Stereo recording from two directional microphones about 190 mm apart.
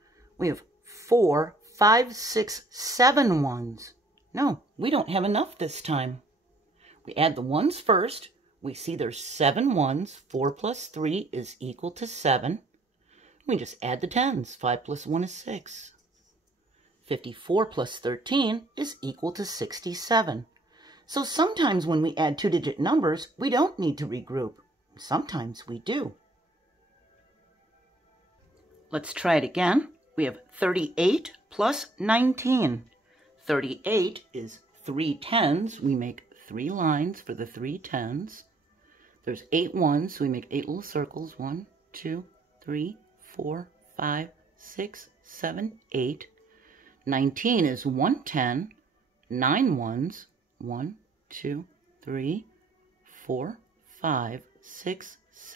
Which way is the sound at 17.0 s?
30° right (ahead or behind).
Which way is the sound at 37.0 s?
45° right (ahead or behind).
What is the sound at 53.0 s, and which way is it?
Music, 45° right (ahead or behind).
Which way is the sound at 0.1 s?
15° right (ahead or behind).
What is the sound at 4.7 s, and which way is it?
Speech, 30° right (ahead or behind).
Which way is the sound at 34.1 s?
40° right (ahead or behind).